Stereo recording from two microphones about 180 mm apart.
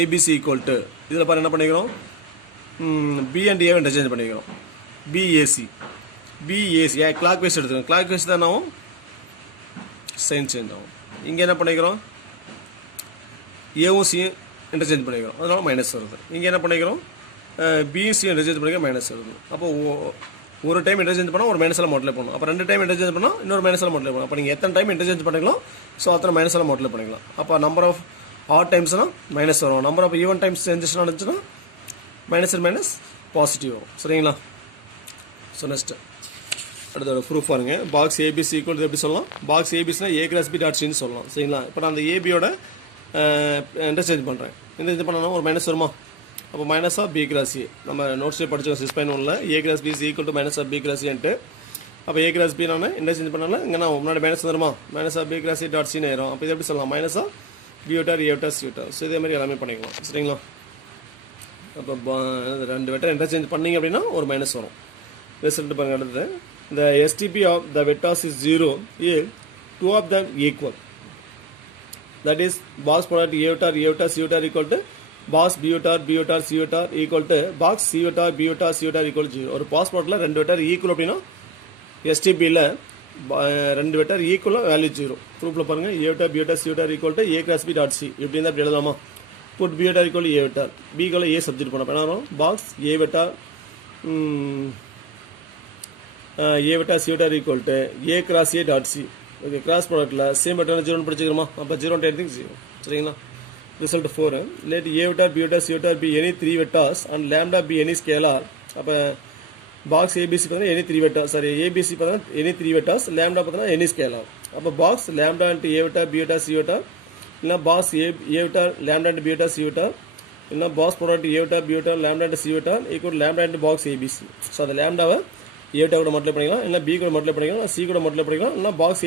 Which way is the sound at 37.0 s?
40° left (ahead or behind).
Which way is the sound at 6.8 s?
65° left (ahead or behind).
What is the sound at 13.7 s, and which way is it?
A man's voice, 65° left (ahead or behind).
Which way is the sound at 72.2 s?
45° left (ahead or behind).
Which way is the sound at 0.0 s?
60° left (ahead or behind).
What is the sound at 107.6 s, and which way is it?
Speech, 50° left (ahead or behind).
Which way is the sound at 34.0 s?
55° left (ahead or behind).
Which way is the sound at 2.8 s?
65° left (ahead or behind).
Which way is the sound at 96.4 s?
45° left (ahead or behind).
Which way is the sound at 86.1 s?
40° left (ahead or behind).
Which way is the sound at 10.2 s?
60° left (ahead or behind).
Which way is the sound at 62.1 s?
40° left (ahead or behind).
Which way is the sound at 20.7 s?
60° left (ahead or behind).